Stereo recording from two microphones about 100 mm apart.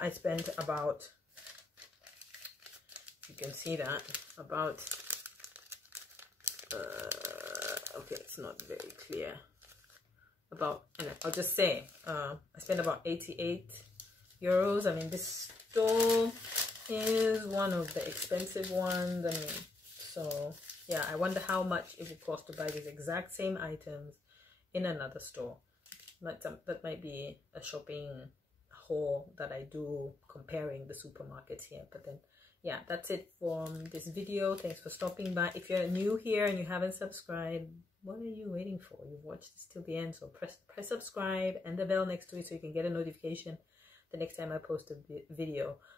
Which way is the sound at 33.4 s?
10° right (ahead or behind).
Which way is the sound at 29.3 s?
20° right (ahead or behind).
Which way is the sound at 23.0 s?
25° right (ahead or behind).